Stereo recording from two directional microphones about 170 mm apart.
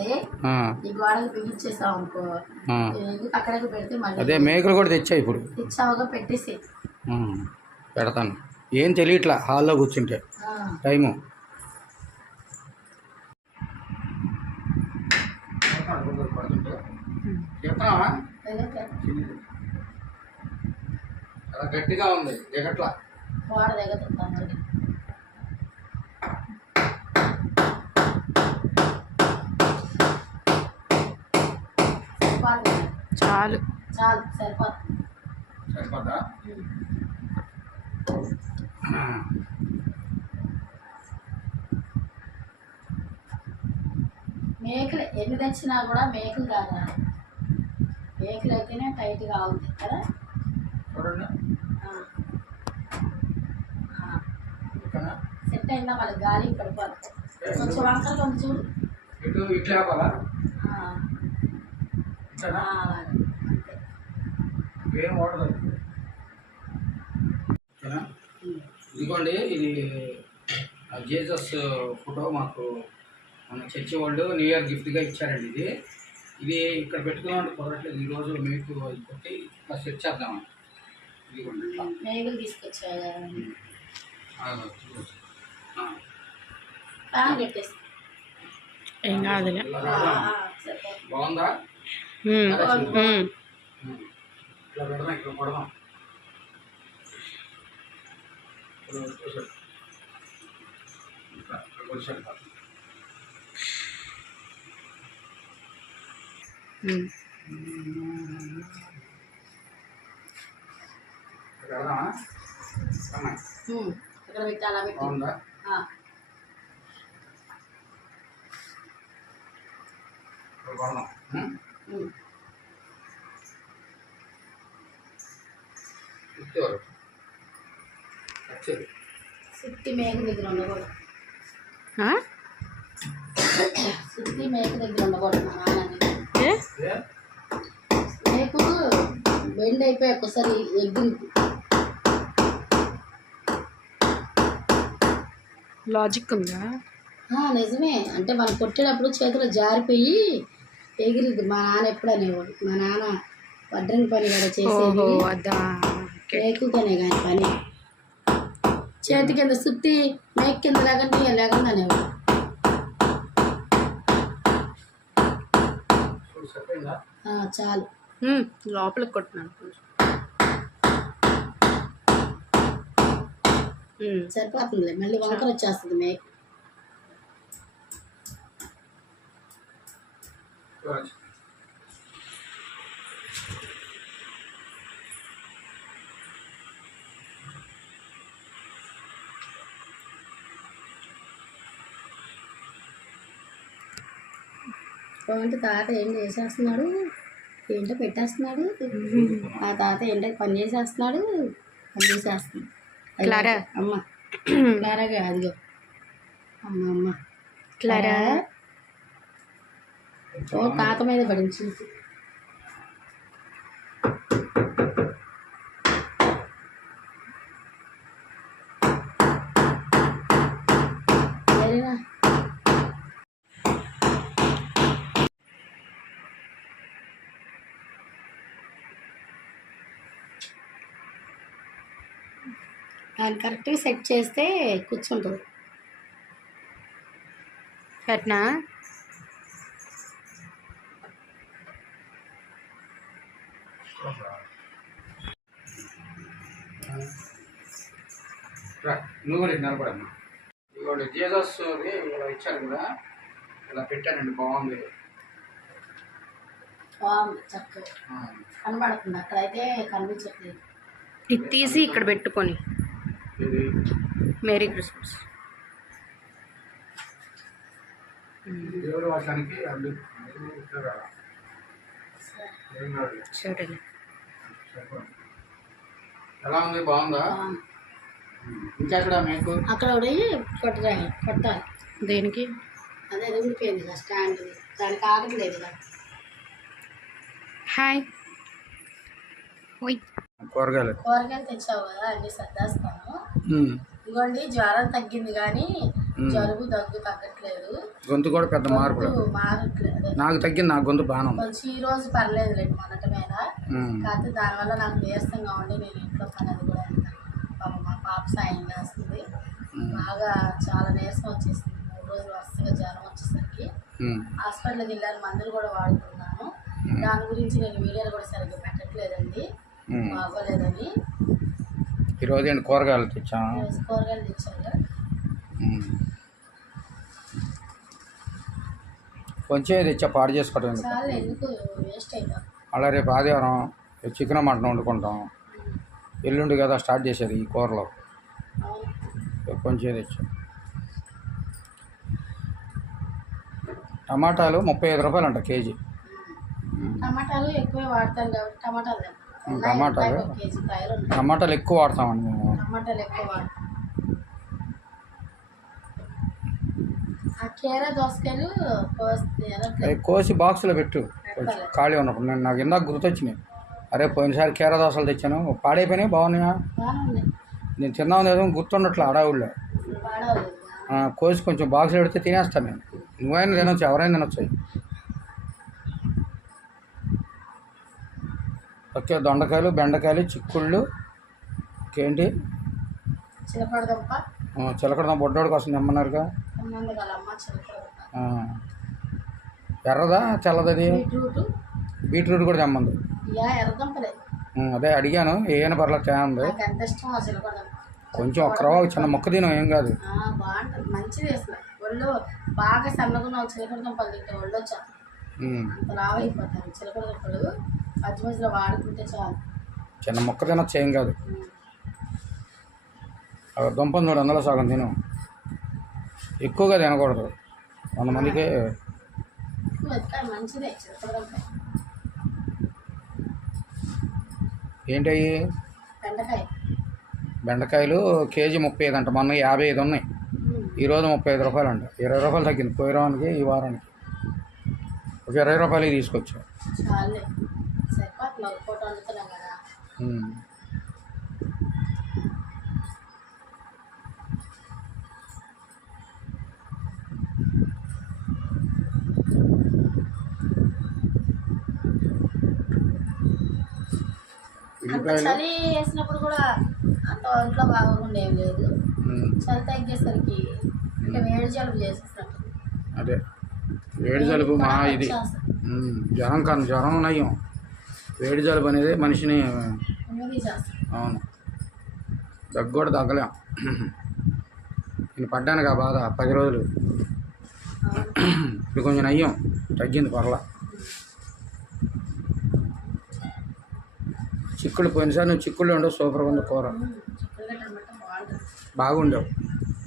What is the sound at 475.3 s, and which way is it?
Speech, 5° right (ahead or behind).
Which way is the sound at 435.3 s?
5° right (ahead or behind).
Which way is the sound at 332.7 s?
10° right (ahead or behind).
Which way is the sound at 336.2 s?
15° right (ahead or behind).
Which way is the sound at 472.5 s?
5° right (ahead or behind).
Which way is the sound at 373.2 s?
10° right (ahead or behind).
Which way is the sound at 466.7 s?
10° right (ahead or behind).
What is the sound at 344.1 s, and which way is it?
Speech, 10° right (ahead or behind).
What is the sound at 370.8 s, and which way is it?
Speech, 15° right (ahead or behind).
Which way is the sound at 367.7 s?
10° right (ahead or behind).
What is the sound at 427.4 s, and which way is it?
Speech, 5° right (ahead or behind).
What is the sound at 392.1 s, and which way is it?
Speech, 15° right (ahead or behind).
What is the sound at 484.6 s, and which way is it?
Speech, 15° right (ahead or behind).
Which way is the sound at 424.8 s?
5° right (ahead or behind).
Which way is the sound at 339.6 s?
10° right (ahead or behind).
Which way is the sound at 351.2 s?
10° right (ahead or behind).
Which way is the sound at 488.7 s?
5° right (ahead or behind).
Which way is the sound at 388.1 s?
10° right (ahead or behind).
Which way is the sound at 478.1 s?
10° right (ahead or behind).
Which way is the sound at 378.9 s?
15° right (ahead or behind).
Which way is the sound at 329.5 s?
15° right (ahead or behind).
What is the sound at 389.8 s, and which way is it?
Speech, 15° right (ahead or behind).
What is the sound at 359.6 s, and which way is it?
Speech, 15° right (ahead or behind).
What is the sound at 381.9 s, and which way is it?
Speech, 15° right (ahead or behind).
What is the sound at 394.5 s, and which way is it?
Speech, 15° right (ahead or behind).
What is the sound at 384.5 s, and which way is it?
Speech, 20° right (ahead or behind).